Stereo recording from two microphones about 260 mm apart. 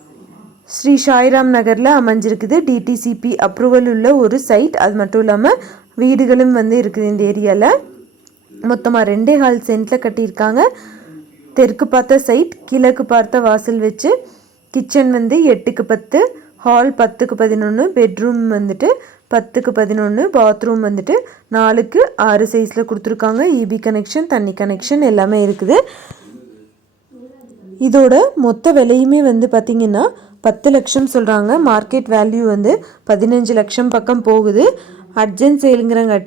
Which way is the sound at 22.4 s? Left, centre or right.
Centre.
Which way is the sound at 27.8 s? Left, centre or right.
Centre.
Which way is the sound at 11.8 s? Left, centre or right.
Centre.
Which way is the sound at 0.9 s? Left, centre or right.
Centre.